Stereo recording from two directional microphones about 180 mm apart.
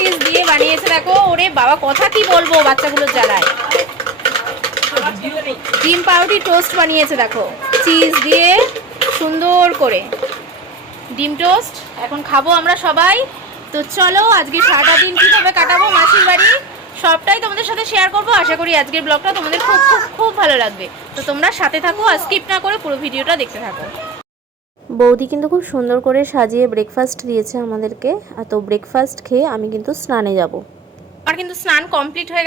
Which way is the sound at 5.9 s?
15° right (ahead or behind).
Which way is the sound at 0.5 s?
5° right (ahead or behind).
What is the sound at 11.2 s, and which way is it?
Speech, 10° right (ahead or behind).